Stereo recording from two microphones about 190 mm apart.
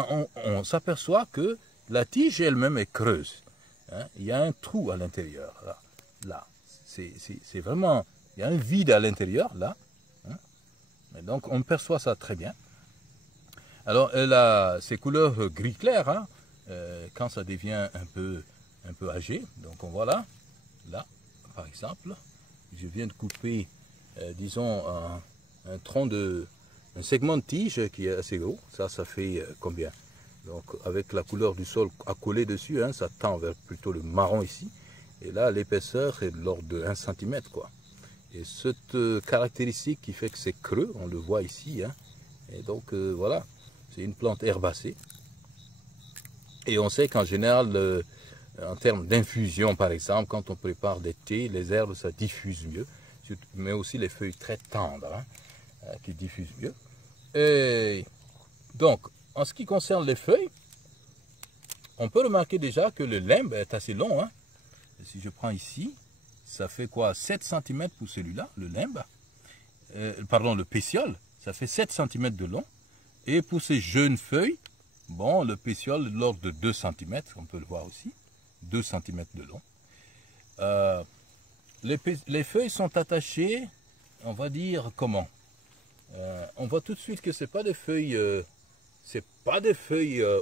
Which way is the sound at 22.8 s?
30° right (ahead or behind).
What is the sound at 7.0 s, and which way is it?
Speech, 20° right (ahead or behind).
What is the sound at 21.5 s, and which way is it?
Speech, 25° right (ahead or behind).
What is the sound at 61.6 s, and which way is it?
Speech, 30° right (ahead or behind).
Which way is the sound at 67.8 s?
40° right (ahead or behind).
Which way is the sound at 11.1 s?
20° right (ahead or behind).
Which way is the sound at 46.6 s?
25° right (ahead or behind).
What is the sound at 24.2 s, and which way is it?
Speech, 25° right (ahead or behind).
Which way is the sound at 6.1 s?
15° right (ahead or behind).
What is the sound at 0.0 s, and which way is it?
Speech, 20° right (ahead or behind).